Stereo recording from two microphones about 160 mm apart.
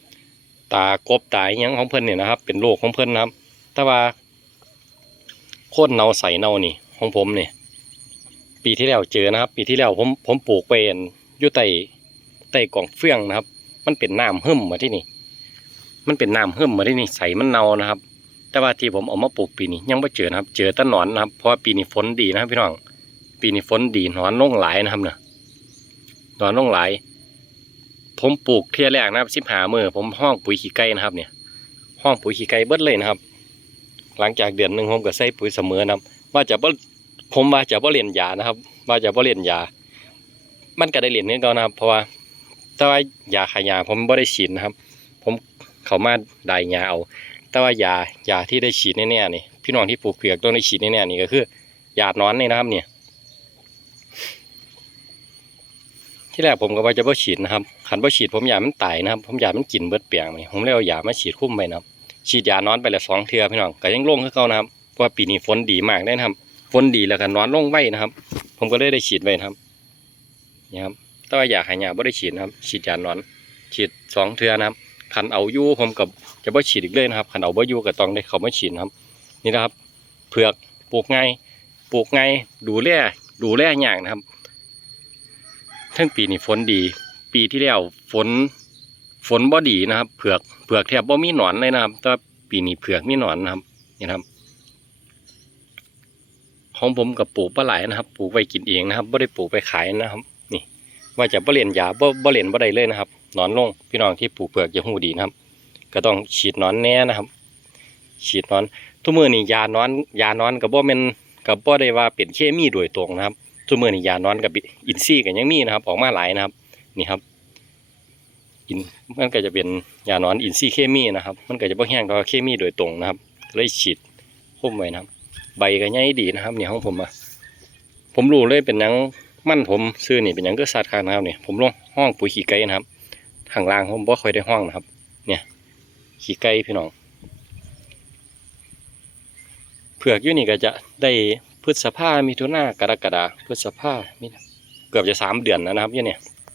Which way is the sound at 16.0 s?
15° left (ahead or behind).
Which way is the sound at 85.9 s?
5° left (ahead or behind).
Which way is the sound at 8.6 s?
10° left (ahead or behind).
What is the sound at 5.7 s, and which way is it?
Speech, 5° left (ahead or behind).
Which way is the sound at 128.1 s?
Centre (ahead or behind).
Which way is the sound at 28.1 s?
15° left (ahead or behind).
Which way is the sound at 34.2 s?
10° left (ahead or behind).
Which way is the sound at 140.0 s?
5° left (ahead or behind).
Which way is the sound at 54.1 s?
20° left (ahead or behind).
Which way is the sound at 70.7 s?
5° left (ahead or behind).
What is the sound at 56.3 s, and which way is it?
Speech, 10° left (ahead or behind).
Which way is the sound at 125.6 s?
10° left (ahead or behind).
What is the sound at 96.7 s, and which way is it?
Speech, 5° right (ahead or behind).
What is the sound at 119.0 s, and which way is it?
Speech, 10° left (ahead or behind).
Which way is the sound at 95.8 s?
5° left (ahead or behind).